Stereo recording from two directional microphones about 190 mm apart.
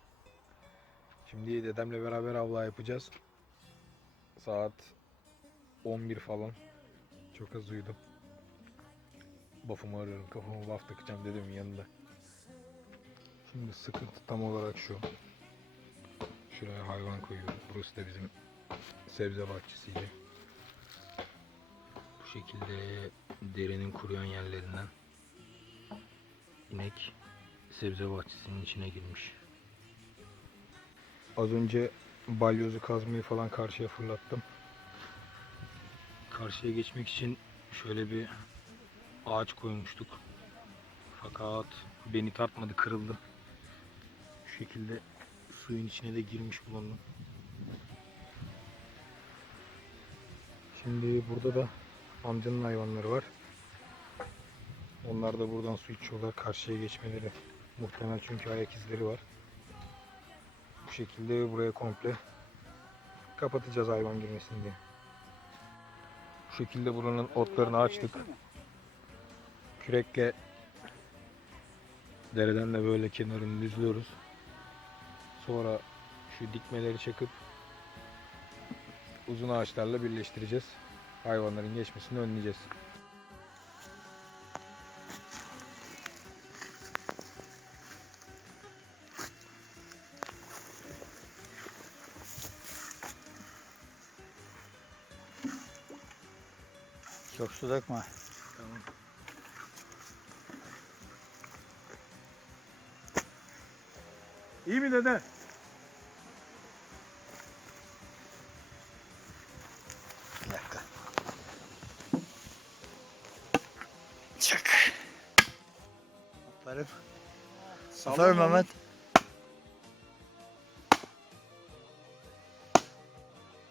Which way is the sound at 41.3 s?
5° left (ahead or behind).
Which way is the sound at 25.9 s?
Centre (ahead or behind).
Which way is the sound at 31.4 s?
Centre (ahead or behind).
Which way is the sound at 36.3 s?
5° left (ahead or behind).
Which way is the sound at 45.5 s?
5° right (ahead or behind).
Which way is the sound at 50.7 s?
15° right (ahead or behind).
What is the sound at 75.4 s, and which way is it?
Speech, 5° left (ahead or behind).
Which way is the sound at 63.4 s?
5° right (ahead or behind).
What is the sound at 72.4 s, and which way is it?
Speech, 5° left (ahead or behind).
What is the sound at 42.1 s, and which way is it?
Speech, 5° left (ahead or behind).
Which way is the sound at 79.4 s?
Centre (ahead or behind).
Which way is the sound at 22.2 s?
5° left (ahead or behind).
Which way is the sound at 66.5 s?
5° right (ahead or behind).